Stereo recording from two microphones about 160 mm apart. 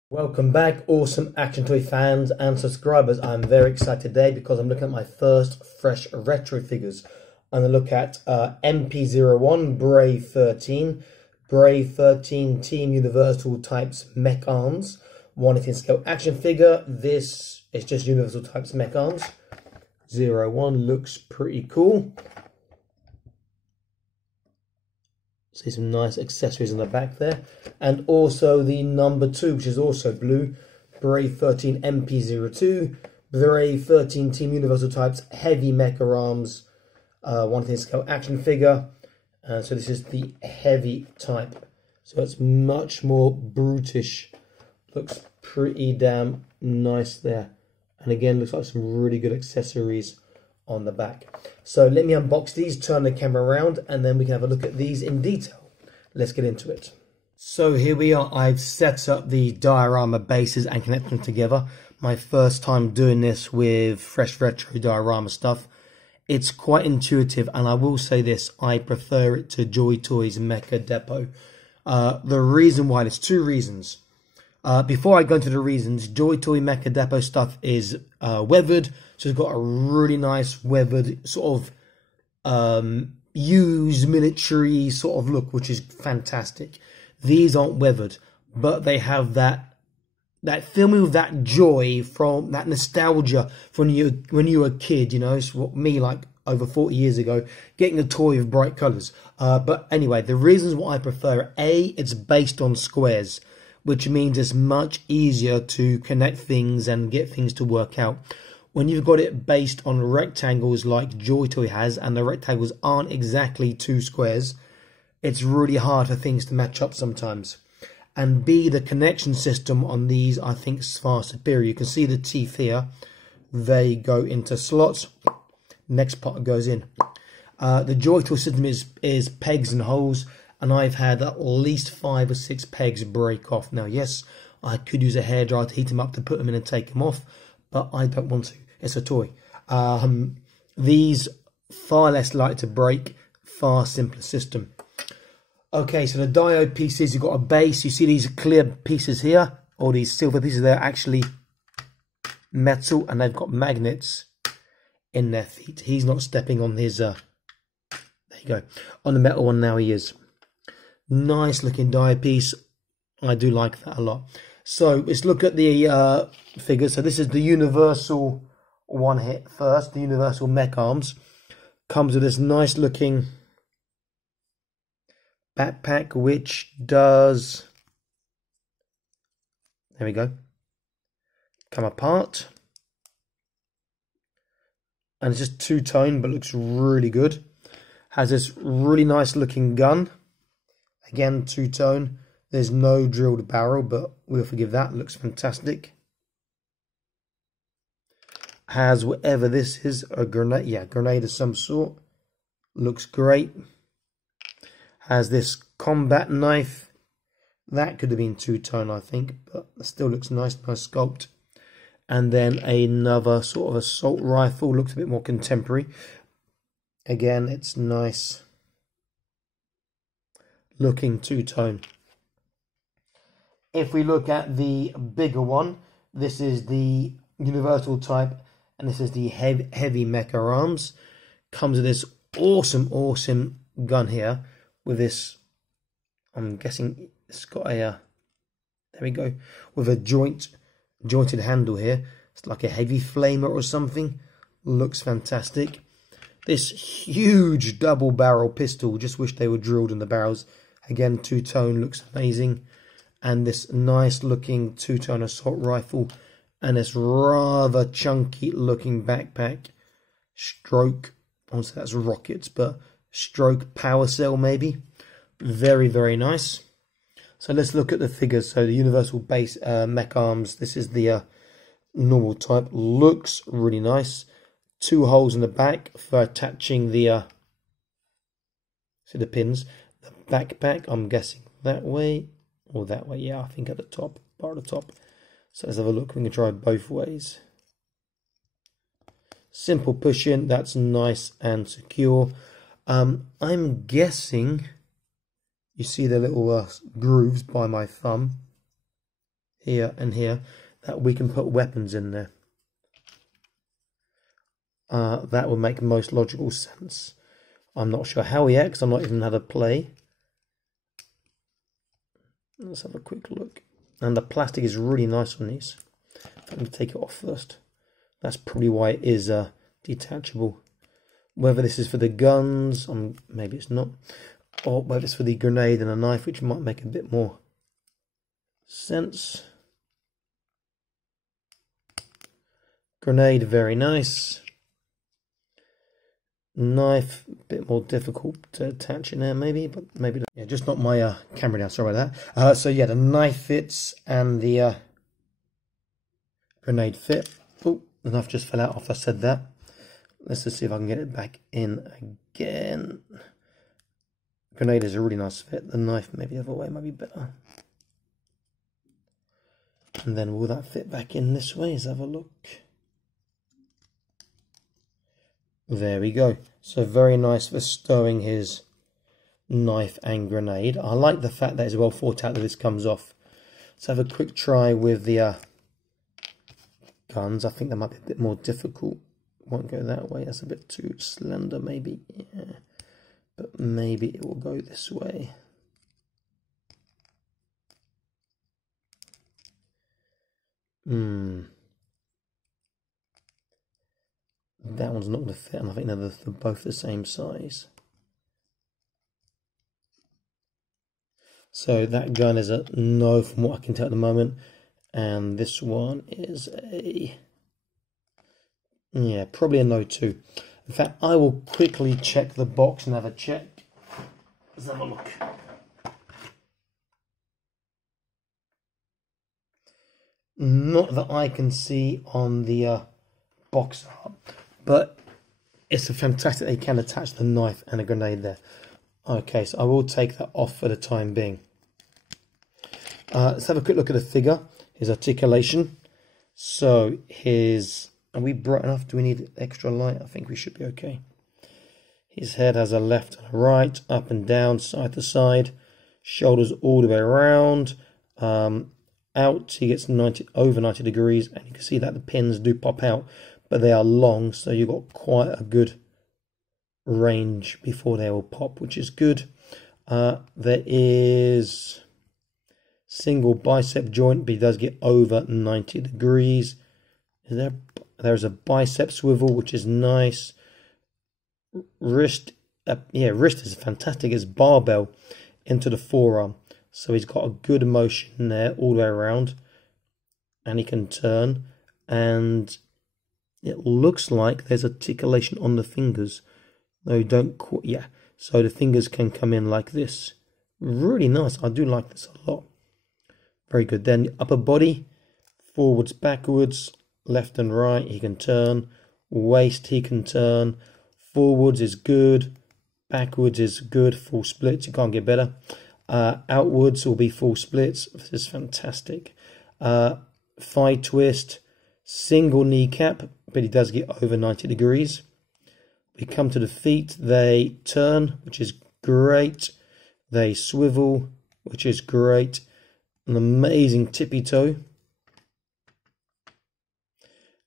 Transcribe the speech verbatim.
Welcome back, awesome Action Toy fans and subscribers. I'm very excited today because I'm looking at my first fresh retro figures. I'm going to look at uh, M P zero one Brave thirteen, Brave thirteen Team Universal Types Mech Arms, one eighteen scale action figure. This is just Universal Types Mech Arms. zero one looks pretty cool. See some nice accessories in the back there. And also the number two, which is also blue. Brave thirteen M P zero two. Brave thirteen Team Universal Types Heavy Mecha Arms. Uh, one eighteen scale action figure. Uh, so this is the heavy type. So it's much more brutish. Looks pretty damn nice there. And again, looks like some really good accessories on the back. So let me unbox these, turn the camera around, and then we can have a look at these in detail. Let's get into it. So here we are. I've set up the diorama bases and connect them together. My first time doing this with fresh retro diorama stuff. It's quite intuitive, and I will say this, I prefer it to Joy Toys Mecha Depot. Uh, the reason why, there's two reasons. Uh, before I go into the reasons, Joy Toy Mecha Depot stuff is uh, weathered, so it's got a really nice weathered sort of um, used military sort of look, which is fantastic. These aren't weathered, but they have that that filming with that joy from that nostalgia from when you when you were a kid. You know, it's what me like over forty years ago, getting a toy with bright colours. Uh, but anyway, the reasons why I prefer: A, it's based on squares, which means it's much easier to connect things and get things to work out. When you've got it based on rectangles like Joy Toy has, and the rectangles aren't exactly two squares, it's really hard for things to match up sometimes. And B, the connection system on these I think is far superior. You can see the teeth here. They go into slots. Next part goes in. Uh, the Joy Toy system is, is pegs and holes. And I've had at least five or six pegs break off. Now, yes, I could use a hairdryer to heat them up to put them in and take them off, but I don't want to. It's a toy. Um, these far less likely to break, far simpler system. Okay, so the diode pieces, you've got a base. You see these clear pieces here, or these silver pieces, they're actually metal, and they've got magnets in their feet. He's not stepping on his, uh, there you go, on the metal one now he is. Nice looking die piece. I do like that a lot. So let's look at the uh, figures. So this is the Universal one hit first. The Universal Mech Arms. Comes with this nice looking backpack, which does, there we go, come apart. And it's just two-tone, but looks really good. Has this really nice looking gun. Again, two-tone. There's no drilled barrel, but we'll forgive that. Looks fantastic. Has whatever this is, a grenade. Yeah, grenade of some sort. Looks great. Has this combat knife. That could have been two-tone, I think, but it still looks nice. Nice sculpt. And then another sort of assault rifle. Looks a bit more contemporary. Again, it's nice looking two-tone. If we look at the bigger one, this is the Universal type, and this is the heavy, heavy Mecha Arms. Comes with this awesome, awesome gun here with this, I'm guessing it's got a, uh, there we go, with a joint, jointed handle here. It's like a heavy flamer or something. Looks fantastic. This huge double barrel pistol, just wish they were drilled in the barrels. Again, two-tone, looks amazing. And this nice looking two-tone assault rifle. And this rather chunky looking backpack. Stroke, I won't say that's rockets, but stroke power cell maybe. Very, very nice. So let's look at the figures. So the Universal base uh, Mech Arms. This is the uh, normal type. Looks really nice. Two holes in the back for attaching the uh, See the pins, the backpack, I'm guessing that way or that way. Yeah, I think at the top, part of the top. So let's have a look. We can try both ways. Simple push in, that's nice and secure. Um, I'm guessing you see the little uh, grooves by my thumb here and here, that we can put weapons in there. Uh, that would make most logical sense. I'm not sure how yet, because I'm not even had a play. Let's have a quick look. And the plastic is really nice on these. Let me take it off first. That's probably why it is uh, detachable. Whether this is for the guns, um, maybe it's not. Or whether it's for the grenade and a knife, which might make a bit more sense. Grenade, very nice. Knife, a bit more difficult to attach in there maybe, but maybe yeah, just not my uh, camera now, sorry about that. Uh, so yeah, the knife fits and the uh, grenade fit. Oh, the knife just fell out after I said that. Let's just see if I can get it back in again. Grenade is a really nice fit. The knife maybe the other way might be better. And then will that fit back in this way? Let's have a look. There we go. So very nice for stowing his knife and grenade. I like the fact that it's well thought out that this comes off. Let's have a quick try with the uh, guns. I think that might be a bit more difficult. Won't go that way. That's a bit too slender maybe. Yeah. But maybe it will go this way. Hmm. That one's not going to fit, and I think they're, they're both the same size. So that gun is a no from what I can tell at the moment, and this one is a, yeah, probably a no too. In fact, I will quickly check the box and have a check. Let's have a look. Not that I can see on the uh, box art, but it's a fantastic they can attach the knife and a grenade there. Okay, so I will take that off for the time being. Uh, let's have a quick look at the figure, his articulation. So his, are we bright enough? Do we need extra light? I think we should be okay. His head has a left and a right, up and down, side to side, shoulders all the way around. Um, out, he gets ninety over ninety degrees, and you can see that the pins do pop out, but they are long, so you've got quite a good range before they will pop, which is good. Uh, there is single bicep joint, but he does get over ninety degrees. Is there? There's a bicep swivel, which is nice. Wrist, uh, yeah, wrist is fantastic. It's barbell into the forearm, so he's got a good motion there all the way around, and he can turn, and it looks like there's articulation on the fingers. No, don't quite, yeah. So the fingers can come in like this. Really nice. I do like this a lot. Very good. Then the upper body, forwards, backwards, left and right. He can turn. Waist, he can turn. Forwards is good. Backwards is good. Full splits. You can't get better. Uh, outwards will be full splits. This is fantastic. Uh, thigh twist, single kneecap, but he does get over ninety degrees. We come to the feet, they turn, which is great. They swivel, which is great. An amazing tippy toe.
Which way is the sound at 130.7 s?
45° left (ahead or behind).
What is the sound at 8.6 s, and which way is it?
Speech, 20° left (ahead or behind).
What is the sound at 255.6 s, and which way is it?
Speech, 15° left (ahead or behind).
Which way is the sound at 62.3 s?
Centre (ahead or behind).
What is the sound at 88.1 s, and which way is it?
Speech, 20° left (ahead or behind).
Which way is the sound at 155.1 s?
20° left (ahead or behind).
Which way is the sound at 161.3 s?
20° left (ahead or behind).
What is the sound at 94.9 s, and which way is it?
Speech, 20° left (ahead or behind).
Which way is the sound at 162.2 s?
45° left (ahead or behind).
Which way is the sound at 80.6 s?
Centre (ahead or behind).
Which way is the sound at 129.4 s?
20° left (ahead or behind).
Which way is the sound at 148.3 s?
5° left (ahead or behind).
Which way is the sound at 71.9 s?
25° left (ahead or behind).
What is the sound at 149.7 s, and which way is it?
Speech, 15° left (ahead or behind).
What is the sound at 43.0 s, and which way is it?
Speech, 45° left (ahead or behind).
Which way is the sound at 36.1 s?
30° left (ahead or behind).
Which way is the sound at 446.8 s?
20° left (ahead or behind).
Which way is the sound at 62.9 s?
10° left (ahead or behind).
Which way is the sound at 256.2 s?
30° left (ahead or behind).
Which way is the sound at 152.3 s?
20° left (ahead or behind).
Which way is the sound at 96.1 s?
20° left (ahead or behind).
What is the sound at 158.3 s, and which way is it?
Speech, 35° left (ahead or behind).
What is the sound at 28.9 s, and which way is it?
Speech, 20° left (ahead or behind).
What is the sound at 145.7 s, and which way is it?
Speech, 20° left (ahead or behind).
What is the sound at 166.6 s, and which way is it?
Speech, 10° left (ahead or behind).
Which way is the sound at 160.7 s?
20° left (ahead or behind).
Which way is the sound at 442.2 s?
20° left (ahead or behind).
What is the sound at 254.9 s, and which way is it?
Speech, centre (ahead or behind).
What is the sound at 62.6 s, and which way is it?
Speech, 20° left (ahead or behind).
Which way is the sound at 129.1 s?
40° left (ahead or behind).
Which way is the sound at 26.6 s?
35° left (ahead or behind).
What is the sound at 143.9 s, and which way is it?
Speech, 20° left (ahead or behind).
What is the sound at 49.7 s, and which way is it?
Speech, 20° left (ahead or behind).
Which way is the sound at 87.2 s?
40° left (ahead or behind).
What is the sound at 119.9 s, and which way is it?
Speech, 20° left (ahead or behind).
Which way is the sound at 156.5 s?
40° left (ahead or behind).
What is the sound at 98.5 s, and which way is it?
Speech, 20° left (ahead or behind).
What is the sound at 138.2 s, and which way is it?
Speech, 5° left (ahead or behind).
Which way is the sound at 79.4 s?
25° left (ahead or behind).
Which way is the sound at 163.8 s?
25° left (ahead or behind).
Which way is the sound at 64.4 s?
20° left (ahead or behind).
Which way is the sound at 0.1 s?
15° left (ahead or behind).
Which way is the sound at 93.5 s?
40° left (ahead or behind).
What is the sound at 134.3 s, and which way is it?
Speech, 40° left (ahead or behind).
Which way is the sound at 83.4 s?
20° left (ahead or behind).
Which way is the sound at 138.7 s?
20° left (ahead or behind).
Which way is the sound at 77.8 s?
40° left (ahead or behind).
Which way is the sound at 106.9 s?
40° left (ahead or behind).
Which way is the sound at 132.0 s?
20° left (ahead or behind).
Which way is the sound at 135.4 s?
25° left (ahead or behind).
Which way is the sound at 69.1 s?
25° left (ahead or behind).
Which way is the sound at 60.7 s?
45° left (ahead or behind).